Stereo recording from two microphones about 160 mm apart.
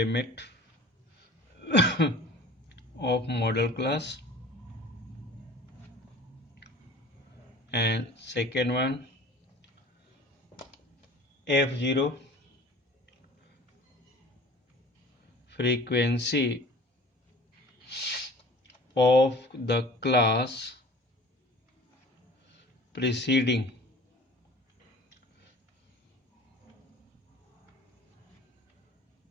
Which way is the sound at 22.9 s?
90° left.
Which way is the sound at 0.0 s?
90° left.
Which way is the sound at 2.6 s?
90° left.